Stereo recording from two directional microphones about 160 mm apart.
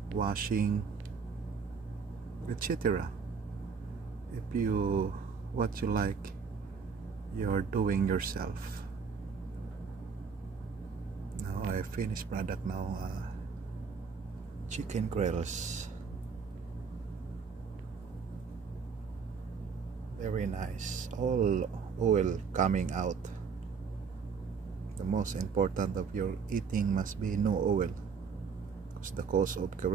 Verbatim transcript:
washing, et cetera. If you what you like, you're doing yourself. Now I finished product now. Uh, chicken grills, very nice, all oil coming out. The most important of your eating must be no oil, because the cause of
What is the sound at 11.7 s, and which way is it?
Speech, 65° right (ahead or behind).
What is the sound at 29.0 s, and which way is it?
Speech, 55° right (ahead or behind).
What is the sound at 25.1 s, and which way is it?
Speech, 55° right (ahead or behind).